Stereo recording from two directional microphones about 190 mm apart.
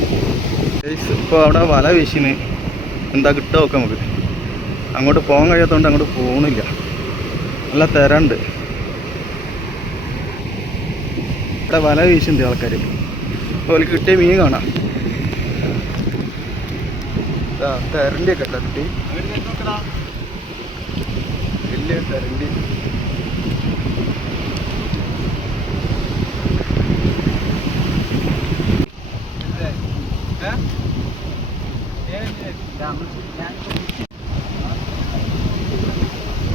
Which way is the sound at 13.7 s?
5° left (ahead or behind).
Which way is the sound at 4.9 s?
10° left (ahead or behind).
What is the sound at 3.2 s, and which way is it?
Speech, 5° left (ahead or behind).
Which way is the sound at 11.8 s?
15° left (ahead or behind).